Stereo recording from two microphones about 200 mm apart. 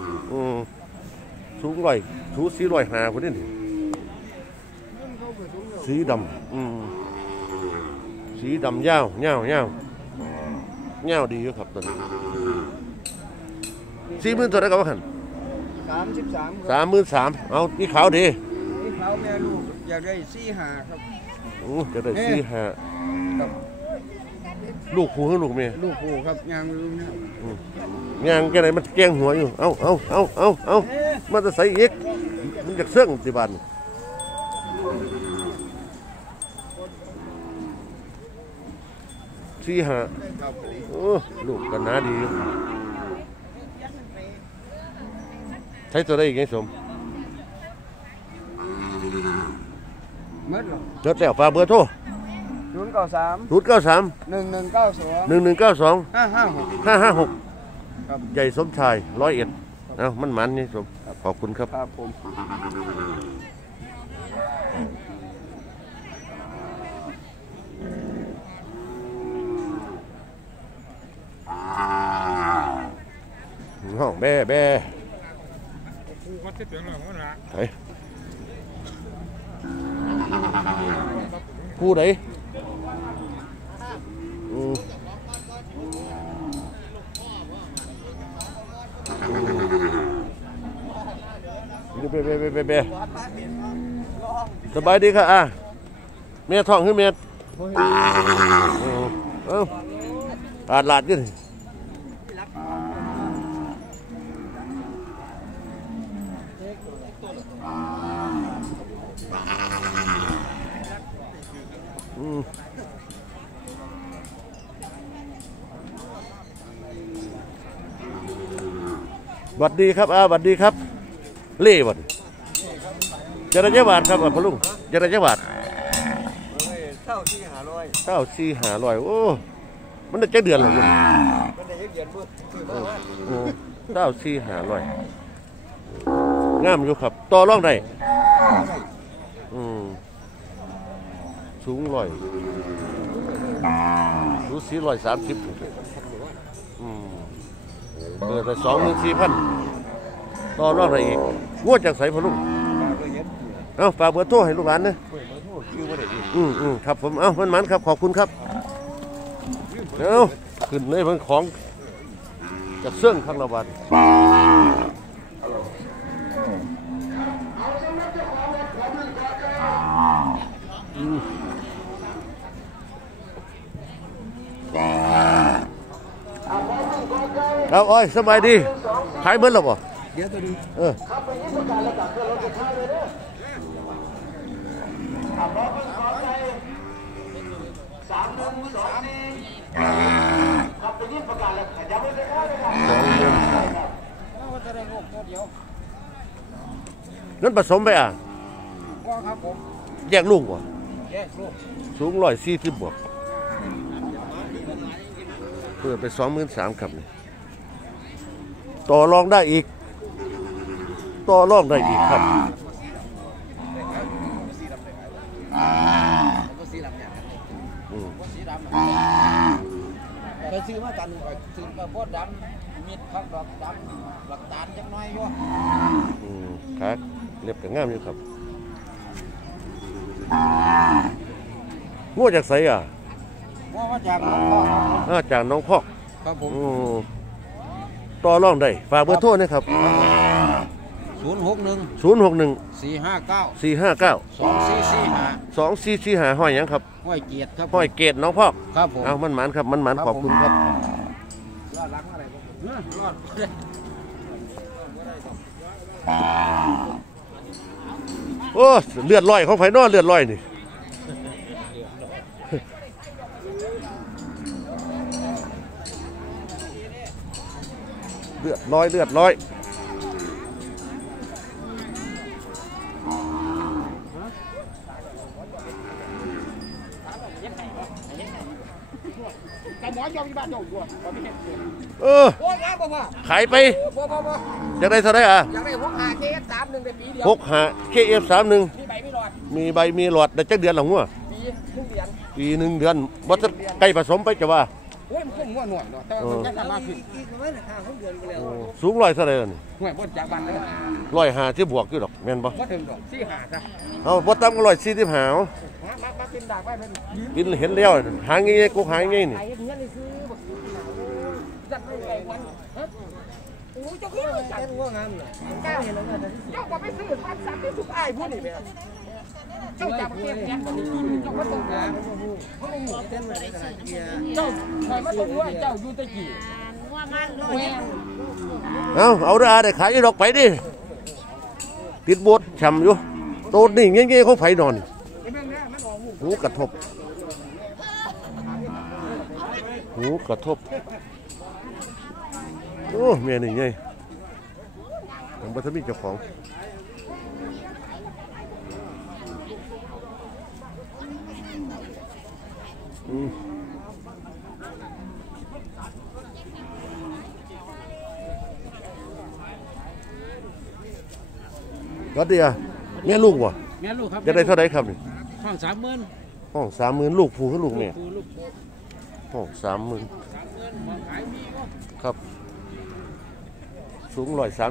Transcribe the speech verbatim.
อืมสูงร้อยสูงสี่ร้อยห้าคนนี่สีดำอืมสีดำยาวยาวยาวยาวดีอยู่ครับตอนนี้สี่หมื่นตัวได้กับว่าหันสามสิบสามสามหมื่นสามเอานี่ขาวดีนี่ขาวแม่ลูกอยากได้สี่ห้าครับโอ้อยากได้สี่ห้าลูกผู้ให้ลูกเมียลูกผู้ครับยางลูกเนี่ยยางแกไหนมันแกงหัวอยู่เอาเอาเอาเอาเอามันจะใส่อีกมันจากเสื่องสิบันสี่ห้าโอ้ลูกกันน้าดีใช้ตัวได้อีกไงสมเมื่อแล้วฝากเบอร์โทรศูนย์เก้าสามศูนย์เก้าสามหนึ่งหนึ่งเก้าสองหนึ่งหนึ่งเก้าสองห้าห้าหกห้าห้าหกใหญ่สมชายร้อยเอ็ดเอามันมันนี่สมขอบคุณครับครับผมห้องแบ่แบ่ผู้ใดเบ่เบ่เบ่เบ่สบายดีค่ะอ่ะเมียท้องขึ้นเมียเอ้าอาดลาดขึ้นบัดดีครับอาบัดดีครับเล่บัดจะได้เจ้าบาทครับพ่อลุงจะได้เจ้าบาทเท่าสี่หาร้อยเท่าสี่หาร้อยโอ้มันได้แค่เดือนหรอคุณมันได้แค่เดือนพูดเท่าสี่หาร้อยงามอยู่ครับต่อรองได้สูงร้อยสูงสี่ร้อยสามสิบเปิดแต่สองหมื่นสี่พันต่อรอบอะไรอีกงวดจากใสพลุงเอาฝากเบอร์โทรให้ลูกหลานนะอืมอืมครับผมเอามันมันครับขอบคุณครับเอาขึ้นเลยเพิ่งของจากเสื่องข้างละวันครับโอ้ยสบายดีขายเบิ้ลหรอป่ะเดี๋ยวตัวนี้เออสองหมื่นสอง นั่นผสมไปอ่ะก็ครับผมแยกลูกวะแยกลูกสูงร้อยสี่สิบบวกเปิดไปสองหมื่นสามครับนี่ต่อรองได้อีกต่อรองได้อีกครับไปซื้อมากันซื้อกระเพาะดำมิดพักดอกดำหลักตาลจังน้อยอยู่อืมครับเรียบกับงามอยู่ครับงัวจากไสอ่ะงัวมาจากน้องพ่อมาจากน้องพ่อครับผมต่อรองได้ฝากเบอร์โทรนะครับศูนย์หกหนึ่งศูนย์หกหนึ่งสี่ห้าเก้าสี่ห้าเก้าสองสี่สี่ห้าสองสี่สี่ห้าห้อยยังครับห้อยเกียรติครับห้อยเกียรติน้องพ่อครับผมเอามันหมันครับมันหมันขอบคุณครับรอดล้างอะไรรอดโอ้เลือดลอยของไผ่นอเลือดลอยนี่เลือดลอยเลือดลอยเออขายไปอยากได้เท่าไรอ่ะอยากได้หกหาเคเอฟสามหนึ่งในปีเดียวหกหาเคเอฟสามหนึ่งมีใบมีหลอดมีใบมีหลอดได้จักเดือนหรืองัวปีหนึ่งเดือนปีหนึ่งเดือนวัดใกล้ผสมไปจะว่าโอ้ยมันขึ้นงัวหนวดเนาะแต่มันแค่สามารถขึ้นสูงร้อยเท่าไรล่ะนี่งัวบนจากบ้านเลยร้อยหาที่บวกอยู่ดอกแม่นปะว่าถึงดอกสี่หาซะเอาพอตั้มก็ร้อยสี่ที่หาวมากินดากไปเป็นกินเห็นแล้วหางงี้กูหางงี้นี่โอ้ยเจ้าขี้มันจัดง่วงงามเลยเจ้าเห็นแล้วเนี่ยเจ้าก็ไปซื้อพันสามที่ถูกไอ้พูดนี่แม่เจ้าจับเก็บแกนมันนี่เจ้าก็ส่งงานเจ้าคอยมาส่งว่าเจ้าอยู่ตะกี้เอาเอาได้ได้ขายดอกไปดิติดบดฉ่ำอยู่โตนี่เงี้ยๆเขาไฟนอนหูกระทบหูกระทบโอ้เมียหนึ่งไงผมบัตรมีเจ้าของอืมก็ดีอ่ะแม่ลูกวะแม่ลูกครับจะได้เท่าไรครับนี่ห้องสามหมื่นห้องสามหมื่นลูกผูกับลูกแม่ห้องสามหมื่นครับสูงร้อยสาม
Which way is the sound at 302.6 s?
55° left (ahead or behind).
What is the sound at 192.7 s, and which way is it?
Cattle, 60° left (ahead or behind).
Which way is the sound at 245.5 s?
5° left (ahead or behind).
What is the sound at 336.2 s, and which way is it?
Speech, 15° left (ahead or behind).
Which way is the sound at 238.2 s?
10° left (ahead or behind).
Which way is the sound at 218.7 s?
60° right (ahead or behind).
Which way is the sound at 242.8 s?
60° right (ahead or behind).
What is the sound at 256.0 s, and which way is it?
Cattle, 35° right (ahead or behind).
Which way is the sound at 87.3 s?
55° right (ahead or behind).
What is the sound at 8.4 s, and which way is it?
Speech, 5° left (ahead or behind).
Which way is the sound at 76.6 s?
65° right (ahead or behind).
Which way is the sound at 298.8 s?
10° left (ahead or behind).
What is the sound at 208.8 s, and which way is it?
Speech, 10° left (ahead or behind).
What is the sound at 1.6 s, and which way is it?
A man's voice, 10° left (ahead or behind).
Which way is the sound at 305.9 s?
40° left (ahead or behind).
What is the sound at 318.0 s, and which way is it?
Speech, 15° left (ahead or behind).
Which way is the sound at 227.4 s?
5° right (ahead or behind).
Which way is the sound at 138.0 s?
45° right (ahead or behind).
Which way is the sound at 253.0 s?
65° right (ahead or behind).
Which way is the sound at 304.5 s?
15° left (ahead or behind).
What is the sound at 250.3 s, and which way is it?
Speech, 60° right (ahead or behind).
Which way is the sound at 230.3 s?
60° right (ahead or behind).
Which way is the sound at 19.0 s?
65° right (ahead or behind).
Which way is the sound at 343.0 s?
15° left (ahead or behind).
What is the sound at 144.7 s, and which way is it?
Speech, centre (ahead or behind).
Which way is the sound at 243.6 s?
5° left (ahead or behind).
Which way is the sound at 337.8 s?
20° right (ahead or behind).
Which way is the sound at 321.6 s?
60° left (ahead or behind).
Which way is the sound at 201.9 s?
10° left (ahead or behind).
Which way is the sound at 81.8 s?
25° left (ahead or behind).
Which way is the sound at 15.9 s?
35° left (ahead or behind).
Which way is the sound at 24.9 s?
5° left (ahead or behind).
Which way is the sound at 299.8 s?
55° left (ahead or behind).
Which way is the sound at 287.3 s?
5° left (ahead or behind).